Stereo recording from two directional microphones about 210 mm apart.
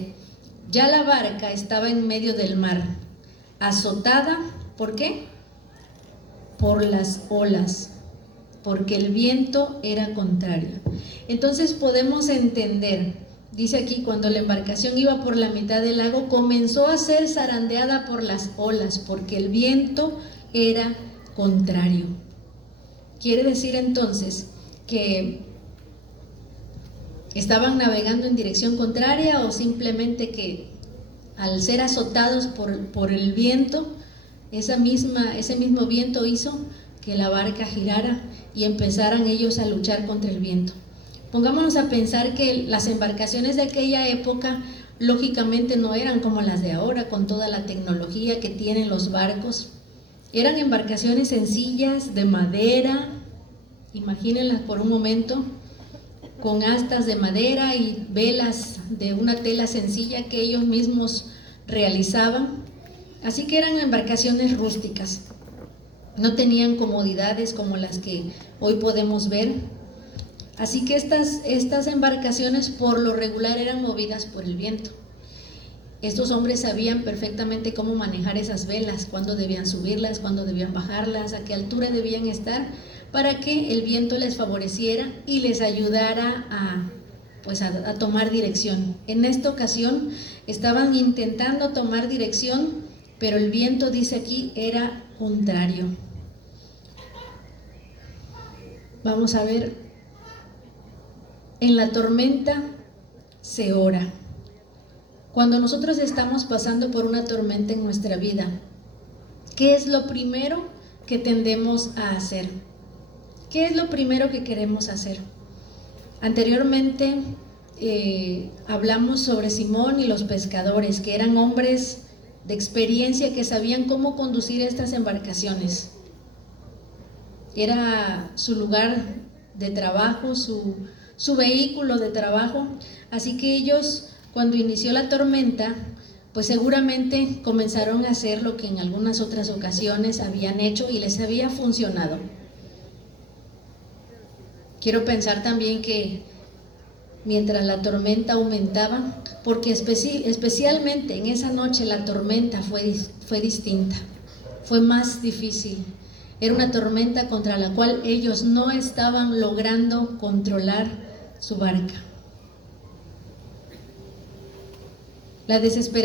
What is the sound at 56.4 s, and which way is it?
A woman's voice, 50° left (ahead or behind).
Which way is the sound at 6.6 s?
50° left (ahead or behind).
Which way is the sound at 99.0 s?
50° left (ahead or behind).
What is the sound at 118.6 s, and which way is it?
A woman's voice, 50° left (ahead or behind).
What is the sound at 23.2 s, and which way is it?
A woman's voice, 50° left (ahead or behind).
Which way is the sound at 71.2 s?
50° left (ahead or behind).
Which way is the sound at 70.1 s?
50° left (ahead or behind).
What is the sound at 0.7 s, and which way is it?
A woman's voice, 50° left (ahead or behind).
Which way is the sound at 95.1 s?
50° left (ahead or behind).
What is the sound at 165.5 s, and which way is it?
A woman's voice, 50° left (ahead or behind).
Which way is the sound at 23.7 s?
50° left (ahead or behind).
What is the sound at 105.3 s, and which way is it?
A woman's voice, 50° left (ahead or behind).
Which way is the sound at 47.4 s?
50° left (ahead or behind).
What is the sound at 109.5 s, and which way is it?
A woman's voice, 50° left (ahead or behind).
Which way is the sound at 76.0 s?
50° left (ahead or behind).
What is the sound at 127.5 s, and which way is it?
A woman's voice, 50° left (ahead or behind).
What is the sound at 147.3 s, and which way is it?
A woman's voice, 50° left (ahead or behind).